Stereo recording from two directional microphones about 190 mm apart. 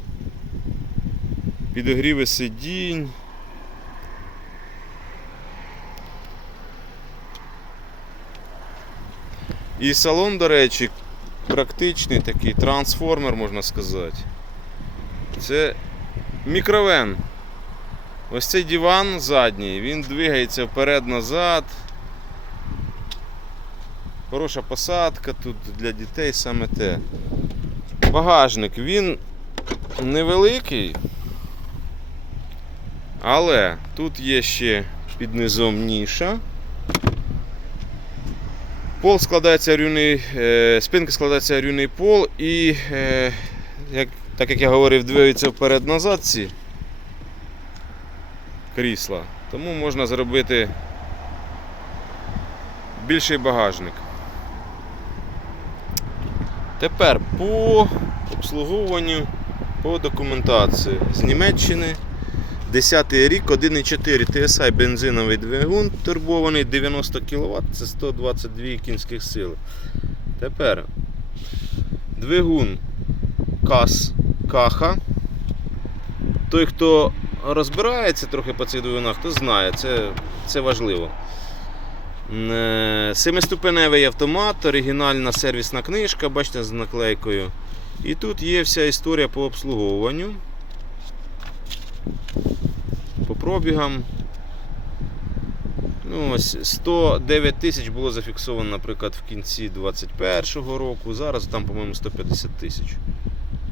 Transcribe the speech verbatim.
підогріви сидінь. І салон, до речі, практичний такий трансформер, можна сказати. Це мікровен. Ось цей диван задній, він двигається вперед-назад. Хороша посадка тут для дітей саме те. Багажник, він невеликий, але тут є ще під низом ніша. Пол складається рівний, спинка складається рівний пол і, як, так як я говорив, двигаються вперед-назад ці крісла, тому можна зробити більший багажник. Тепер по обслуговуванню, по документації. З Німеччини, десятий рік, один і чотири Ті Ес Ай бензиновий двигун турбований, дев'яносто кіловат, це сто двадцять дві кінських сили. Тепер двигун КАЗ Каха. Той, хто розбирається трохи по цих двигунах, то знає, це, це важливо. Семиступеневий автомат, оригінальна сервісна книжка, бачите, з наклейкою. І тут є вся історія по обслуговуванню, по пробігам. Ну, ось сто дев'ять тисяч було зафіксовано, наприклад, в кінці двадцять першого року, зараз там, по-моєму, сто п'ятдесят тисяч.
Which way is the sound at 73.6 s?
5° left (ahead or behind).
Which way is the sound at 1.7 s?
Centre (ahead or behind).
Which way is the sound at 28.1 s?
5° left (ahead or behind).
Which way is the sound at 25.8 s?
15° left (ahead or behind).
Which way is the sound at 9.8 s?
10° left (ahead or behind).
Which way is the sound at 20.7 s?
Centre (ahead or behind).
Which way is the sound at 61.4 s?
25° left (ahead or behind).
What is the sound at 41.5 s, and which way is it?
Speech, centre (ahead or behind).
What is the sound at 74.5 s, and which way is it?
Speech, 5° left (ahead or behind).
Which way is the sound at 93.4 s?
5° left (ahead or behind).